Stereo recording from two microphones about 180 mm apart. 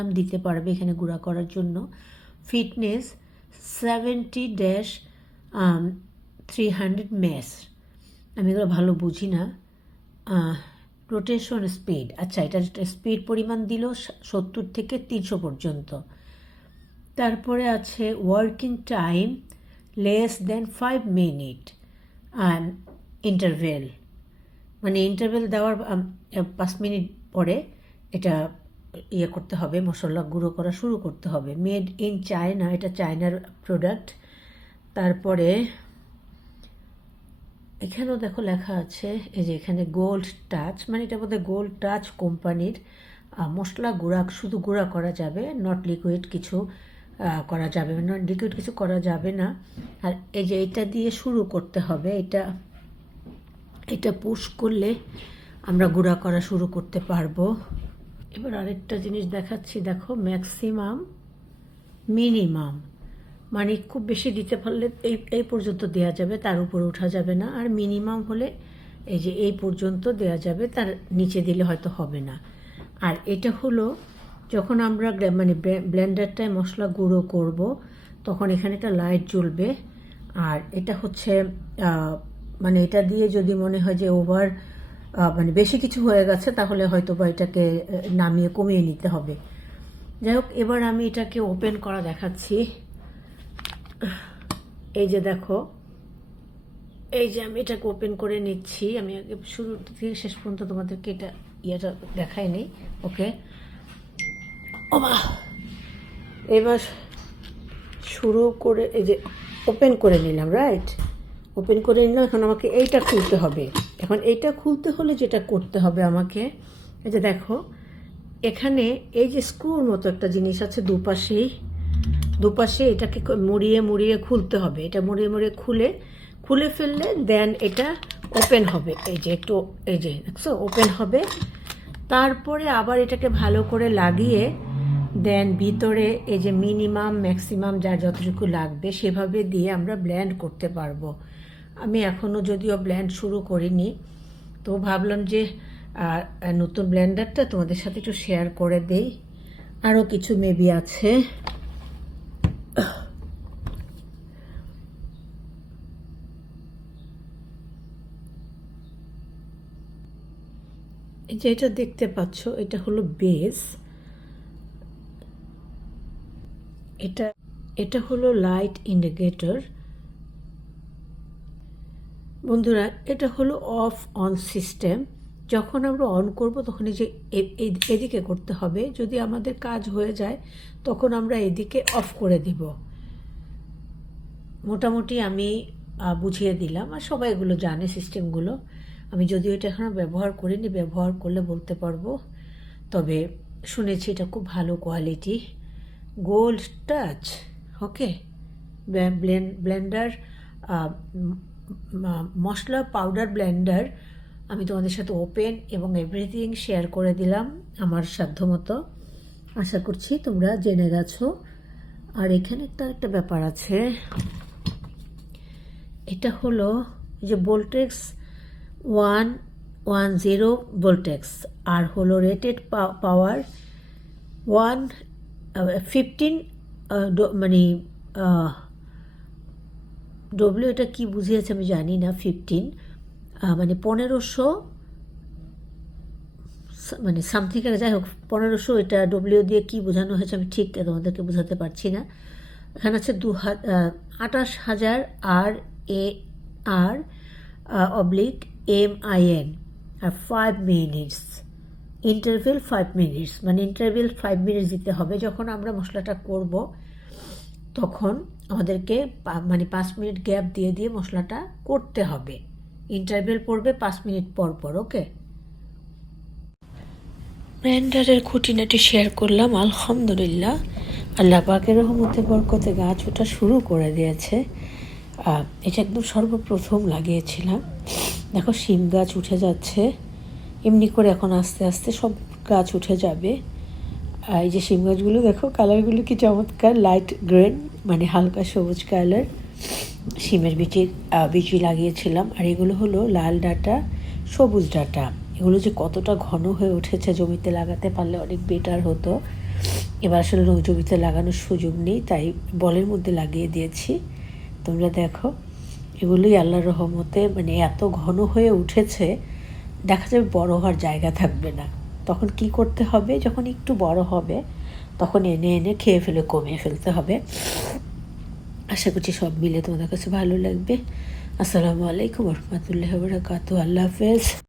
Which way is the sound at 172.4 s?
Centre (ahead or behind).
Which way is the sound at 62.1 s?
Centre (ahead or behind).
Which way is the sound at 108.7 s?
5° right (ahead or behind).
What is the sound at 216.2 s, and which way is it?
A woman's voice, 5° left (ahead or behind).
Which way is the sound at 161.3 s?
Centre (ahead or behind).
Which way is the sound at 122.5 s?
15° right (ahead or behind).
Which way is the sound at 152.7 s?
20° right (ahead or behind).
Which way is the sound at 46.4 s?
5° right (ahead or behind).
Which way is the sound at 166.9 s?
Centre (ahead or behind).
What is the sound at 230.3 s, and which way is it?
A woman's voice, 5° left (ahead or behind).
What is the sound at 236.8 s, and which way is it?
A woman's voice, centre (ahead or behind).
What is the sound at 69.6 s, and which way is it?
A woman's voice, centre (ahead or behind).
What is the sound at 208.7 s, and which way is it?
A woman's voice, 5° right (ahead or behind).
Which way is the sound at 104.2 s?
40° left (ahead or behind).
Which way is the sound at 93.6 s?
10° right (ahead or behind).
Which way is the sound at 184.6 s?
Centre (ahead or behind).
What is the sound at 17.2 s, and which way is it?
A woman's voice, 10° left (ahead or behind).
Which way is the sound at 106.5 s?
5° right (ahead or behind).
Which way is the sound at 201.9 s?
Centre (ahead or behind).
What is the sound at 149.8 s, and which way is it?
A woman's voice, 35° right (ahead or behind).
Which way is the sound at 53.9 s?
Centre (ahead or behind).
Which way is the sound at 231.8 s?
5° left (ahead or behind).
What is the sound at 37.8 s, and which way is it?
A woman's voice, 10° right (ahead or behind).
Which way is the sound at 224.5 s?
5° left (ahead or behind).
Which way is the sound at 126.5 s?
10° right (ahead or behind).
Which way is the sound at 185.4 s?
5° left (ahead or behind).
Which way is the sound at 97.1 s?
10° right (ahead or behind).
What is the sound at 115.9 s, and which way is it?
A woman's voice, 15° right (ahead or behind).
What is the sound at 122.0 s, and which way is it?
Typing, 5° right (ahead or behind).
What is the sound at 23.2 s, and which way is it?
A woman's voice, centre (ahead or behind).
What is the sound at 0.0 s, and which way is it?
A woman's voice, centre (ahead or behind).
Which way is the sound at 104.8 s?
40° right (ahead or behind).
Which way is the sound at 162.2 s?
Centre (ahead or behind).